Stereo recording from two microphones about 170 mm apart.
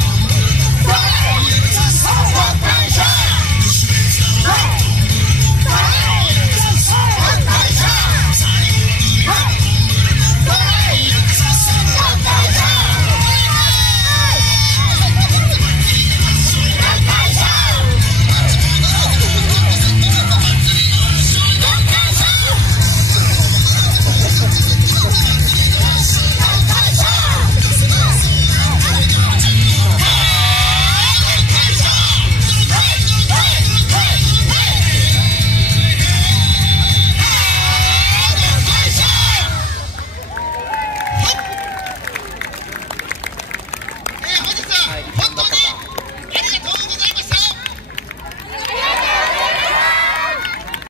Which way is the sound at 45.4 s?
5° right (ahead or behind).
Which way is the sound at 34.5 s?
45° right (ahead or behind).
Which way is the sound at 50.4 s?
50° left (ahead or behind).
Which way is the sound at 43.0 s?
85° left.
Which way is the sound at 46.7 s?
45° right (ahead or behind).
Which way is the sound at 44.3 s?
45° right (ahead or behind).